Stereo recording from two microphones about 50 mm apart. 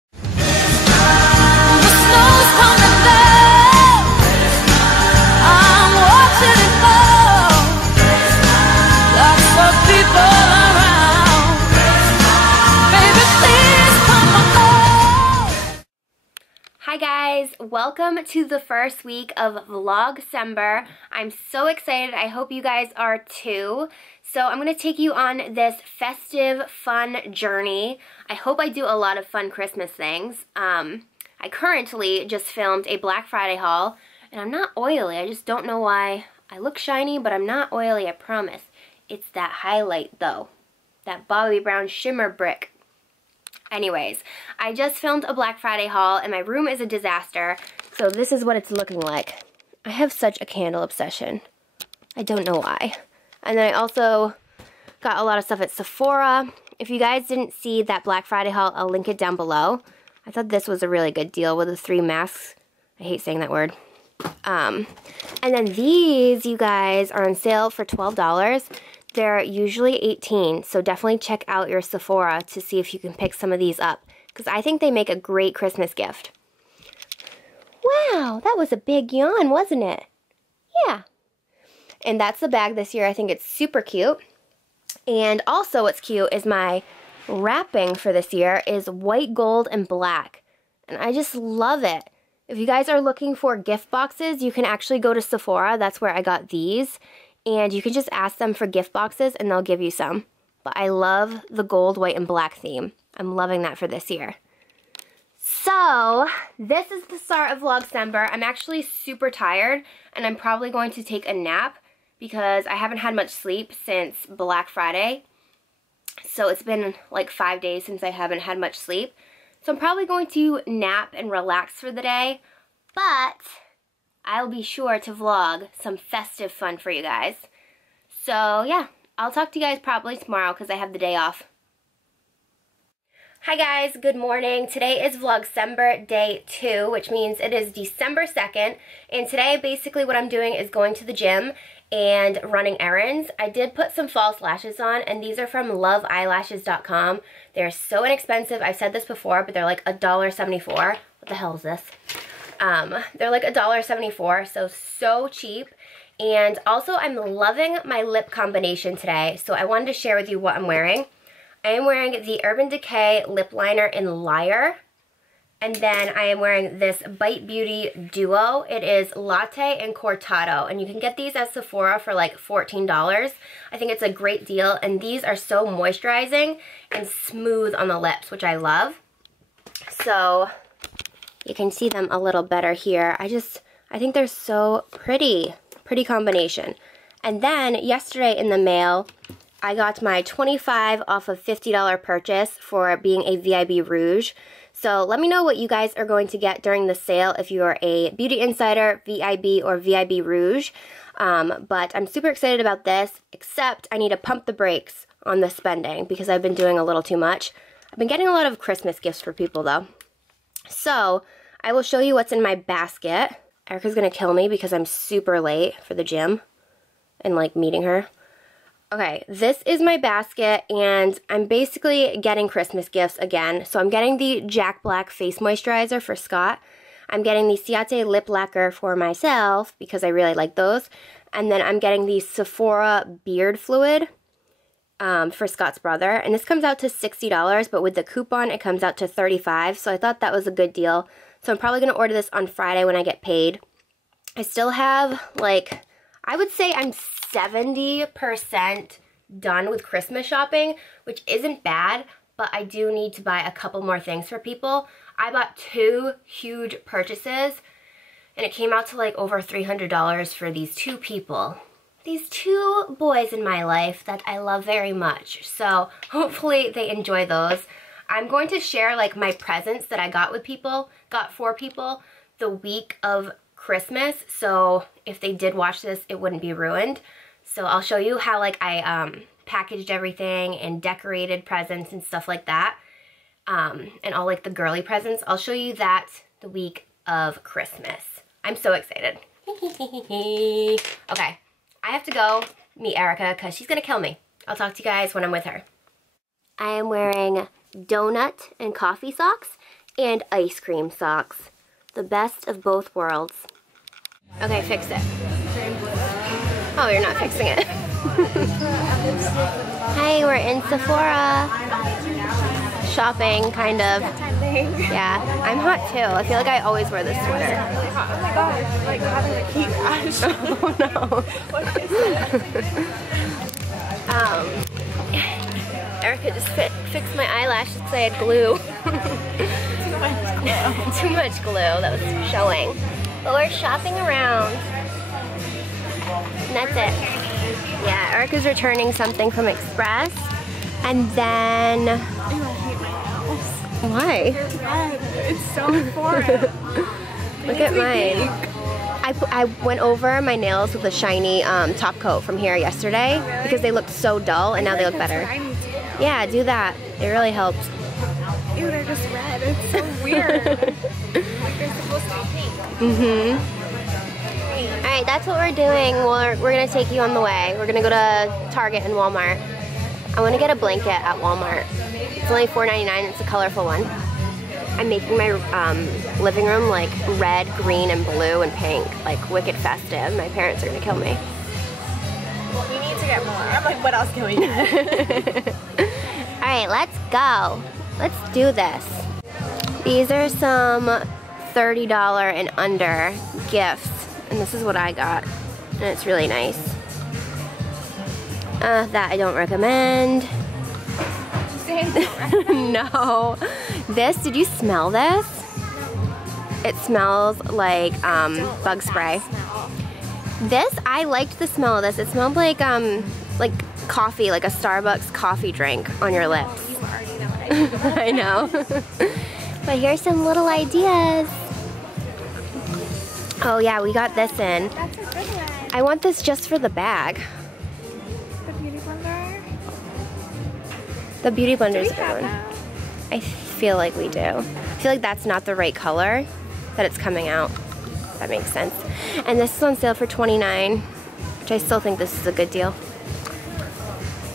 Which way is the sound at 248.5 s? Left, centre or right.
Centre.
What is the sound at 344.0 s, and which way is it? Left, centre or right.
Speech, centre.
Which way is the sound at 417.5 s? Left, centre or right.
Centre.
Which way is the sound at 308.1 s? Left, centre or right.
Right.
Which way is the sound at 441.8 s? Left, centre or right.
Centre.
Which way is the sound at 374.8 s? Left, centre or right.
Centre.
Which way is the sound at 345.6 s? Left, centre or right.
Centre.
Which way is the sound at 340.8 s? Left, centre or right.
Centre.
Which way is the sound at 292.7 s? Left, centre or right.
Centre.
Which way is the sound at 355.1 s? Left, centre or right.
Right.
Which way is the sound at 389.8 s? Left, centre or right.
Centre.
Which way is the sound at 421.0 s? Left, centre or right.
Centre.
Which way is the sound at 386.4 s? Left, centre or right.
Centre.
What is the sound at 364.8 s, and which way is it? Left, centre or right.
Speech, centre.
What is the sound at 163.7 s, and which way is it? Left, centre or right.
Speech, centre.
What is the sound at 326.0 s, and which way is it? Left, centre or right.
Speech, centre.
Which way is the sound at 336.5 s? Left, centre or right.
Right.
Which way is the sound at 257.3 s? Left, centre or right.
Centre.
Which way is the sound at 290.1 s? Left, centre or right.
Centre.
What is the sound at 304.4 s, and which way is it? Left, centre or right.
A woman's voice, centre.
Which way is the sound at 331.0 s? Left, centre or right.
Right.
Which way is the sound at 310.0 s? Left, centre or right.
Centre.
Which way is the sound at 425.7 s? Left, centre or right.
Centre.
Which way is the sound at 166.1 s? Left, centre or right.
Centre.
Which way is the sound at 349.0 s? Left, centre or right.
Centre.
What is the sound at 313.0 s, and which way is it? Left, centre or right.
A woman's voice, centre.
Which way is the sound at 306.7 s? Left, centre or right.
Centre.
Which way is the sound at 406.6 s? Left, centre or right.
Centre.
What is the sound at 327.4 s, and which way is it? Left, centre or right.
A woman's voice, right.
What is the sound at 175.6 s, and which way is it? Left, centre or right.
Speech, centre.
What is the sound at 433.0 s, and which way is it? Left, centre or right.
A woman's voice, centre.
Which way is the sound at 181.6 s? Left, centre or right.
Centre.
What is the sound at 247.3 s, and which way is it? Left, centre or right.
A woman's voice, right.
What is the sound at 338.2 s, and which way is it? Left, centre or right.
Speech, right.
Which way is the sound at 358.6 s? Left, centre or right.
Right.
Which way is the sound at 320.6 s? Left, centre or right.
Centre.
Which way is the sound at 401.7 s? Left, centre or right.
Centre.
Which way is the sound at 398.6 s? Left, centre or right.
Centre.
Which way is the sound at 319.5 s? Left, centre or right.
Right.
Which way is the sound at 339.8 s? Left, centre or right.
Centre.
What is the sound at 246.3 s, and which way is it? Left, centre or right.
Speech, centre.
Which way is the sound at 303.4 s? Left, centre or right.
Centre.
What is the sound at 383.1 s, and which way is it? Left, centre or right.
Speech, right.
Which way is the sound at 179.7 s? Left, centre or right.
Right.